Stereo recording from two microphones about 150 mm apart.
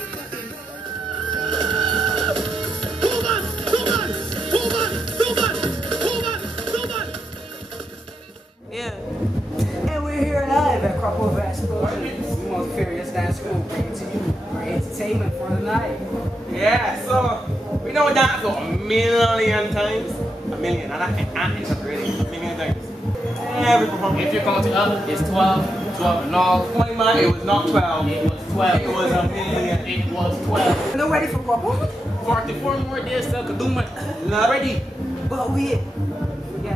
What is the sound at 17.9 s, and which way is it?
Heart sounds, centre (ahead or behind).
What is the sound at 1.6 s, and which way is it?
Music, 35° right (ahead or behind).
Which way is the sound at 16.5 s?
Centre (ahead or behind).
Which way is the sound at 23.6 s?
Centre (ahead or behind).